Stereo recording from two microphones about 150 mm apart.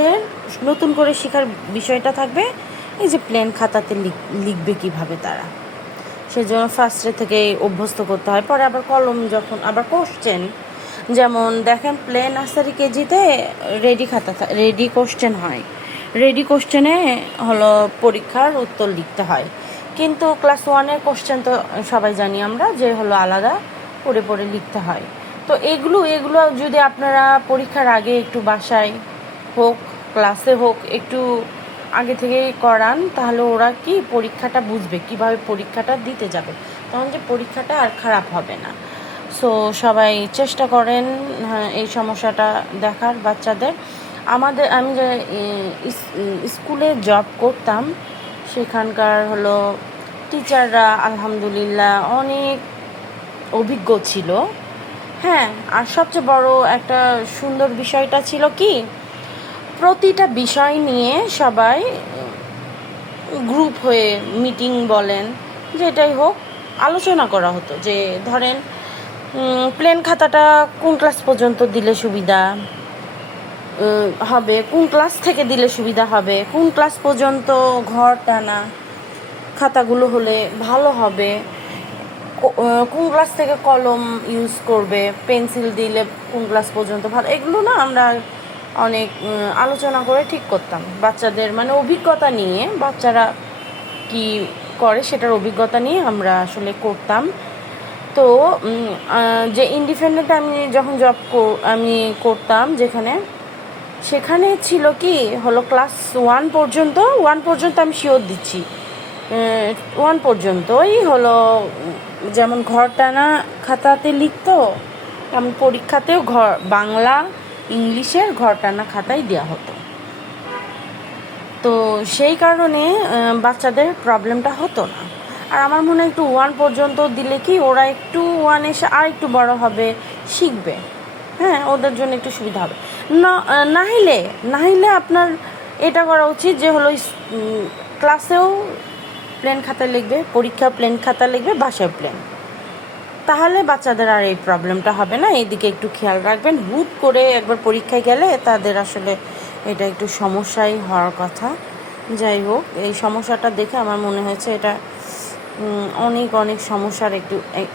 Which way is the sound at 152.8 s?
20° left (ahead or behind).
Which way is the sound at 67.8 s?
15° left (ahead or behind).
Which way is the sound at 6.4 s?
15° left (ahead or behind).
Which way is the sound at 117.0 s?
10° left (ahead or behind).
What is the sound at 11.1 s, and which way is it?
Speech, 5° left (ahead or behind).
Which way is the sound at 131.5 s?
10° left (ahead or behind).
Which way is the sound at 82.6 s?
15° right (ahead or behind).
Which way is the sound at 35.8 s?
10° left (ahead or behind).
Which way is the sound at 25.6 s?
10° left (ahead or behind).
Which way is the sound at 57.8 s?
10° left (ahead or behind).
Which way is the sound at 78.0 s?
25° left (ahead or behind).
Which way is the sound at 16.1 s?
10° left (ahead or behind).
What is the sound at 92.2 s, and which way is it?
Speech, 15° left (ahead or behind).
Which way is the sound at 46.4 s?
10° left (ahead or behind).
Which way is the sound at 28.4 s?
10° left (ahead or behind).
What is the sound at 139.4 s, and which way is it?
Speech, 20° left (ahead or behind).